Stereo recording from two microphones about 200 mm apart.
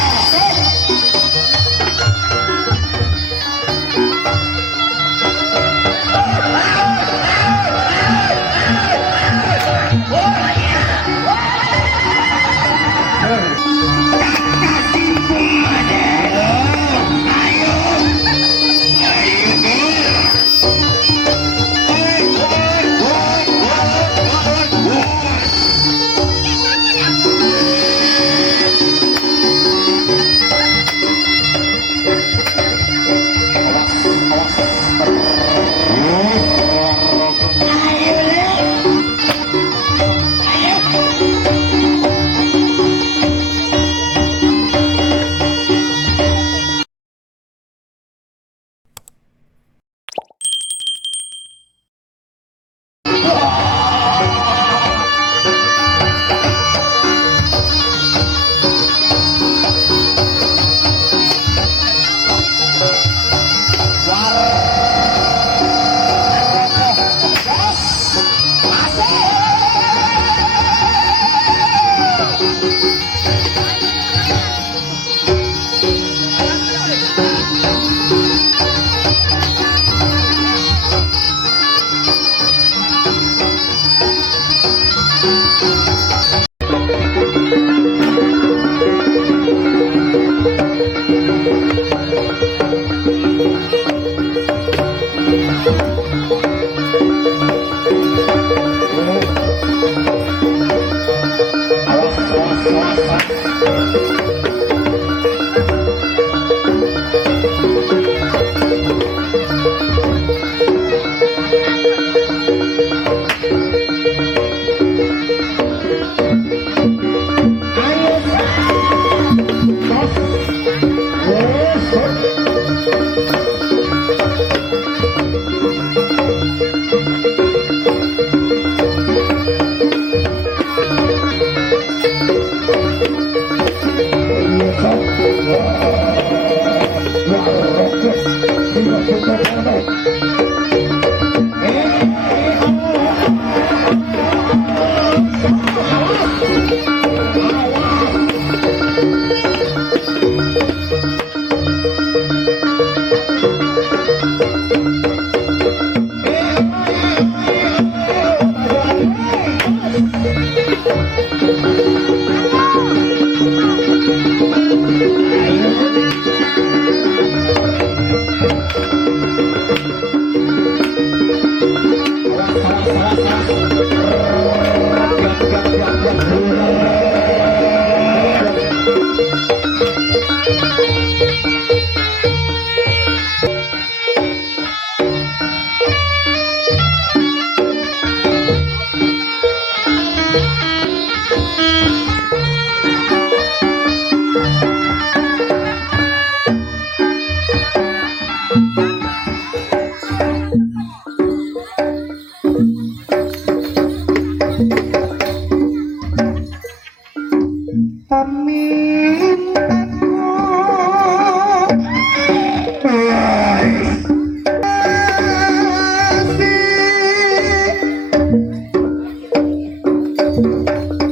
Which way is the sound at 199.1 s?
15° left (ahead or behind).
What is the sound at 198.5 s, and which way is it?
Bagpipes, centre (ahead or behind).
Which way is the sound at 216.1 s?
15° right (ahead or behind).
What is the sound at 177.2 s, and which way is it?
Music, 15° left (ahead or behind).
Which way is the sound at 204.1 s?
Centre (ahead or behind).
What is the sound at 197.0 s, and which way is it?
Music, centre (ahead or behind).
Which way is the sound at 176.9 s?
Centre (ahead or behind).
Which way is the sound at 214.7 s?
Centre (ahead or behind).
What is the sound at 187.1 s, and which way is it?
Music, centre (ahead or behind).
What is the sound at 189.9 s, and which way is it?
Music, 15° left (ahead or behind).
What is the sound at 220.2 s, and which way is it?
Music, centre (ahead or behind).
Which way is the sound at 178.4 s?
Centre (ahead or behind).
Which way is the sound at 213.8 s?
15° right (ahead or behind).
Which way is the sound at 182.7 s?
10° left (ahead or behind).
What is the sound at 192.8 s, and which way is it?
Music, centre (ahead or behind).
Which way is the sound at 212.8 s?
10° right (ahead or behind).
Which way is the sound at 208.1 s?
Centre (ahead or behind).